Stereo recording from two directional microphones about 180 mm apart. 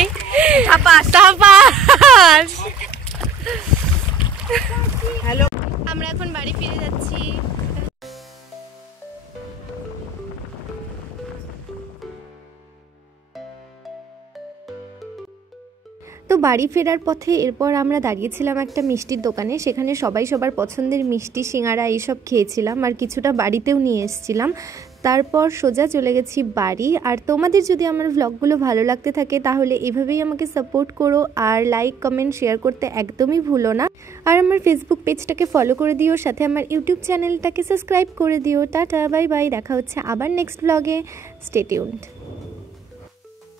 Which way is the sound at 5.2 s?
15° left (ahead or behind).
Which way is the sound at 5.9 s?
5° right (ahead or behind).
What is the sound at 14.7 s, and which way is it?
Music, centre (ahead or behind).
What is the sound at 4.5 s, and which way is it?
Boat, centre (ahead or behind).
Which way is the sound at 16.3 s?
15° right (ahead or behind).